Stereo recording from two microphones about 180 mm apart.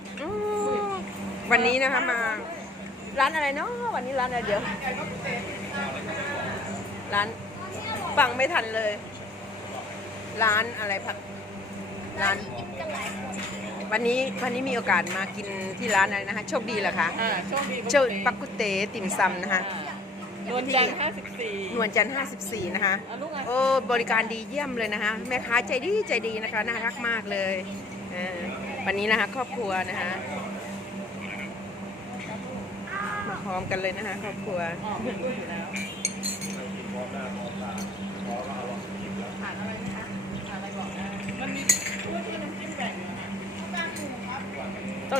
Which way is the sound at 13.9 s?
5° left (ahead or behind).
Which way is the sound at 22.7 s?
20° left (ahead or behind).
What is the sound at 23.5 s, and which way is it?
A woman's voice, 5° left (ahead or behind).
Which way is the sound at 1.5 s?
5° left (ahead or behind).